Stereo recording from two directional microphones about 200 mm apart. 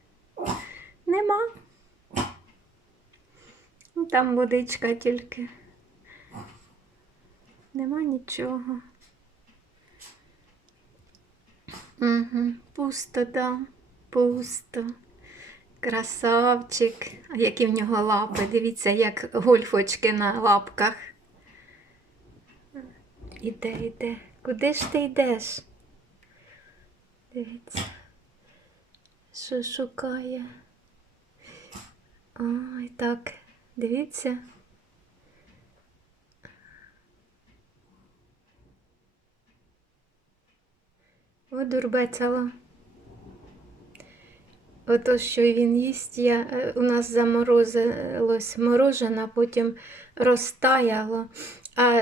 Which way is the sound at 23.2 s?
10° right (ahead or behind).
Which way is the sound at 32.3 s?
10° right (ahead or behind).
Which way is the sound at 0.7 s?
10° right (ahead or behind).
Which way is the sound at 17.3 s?
15° right (ahead or behind).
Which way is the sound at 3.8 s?
10° right (ahead or behind).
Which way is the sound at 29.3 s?
15° right (ahead or behind).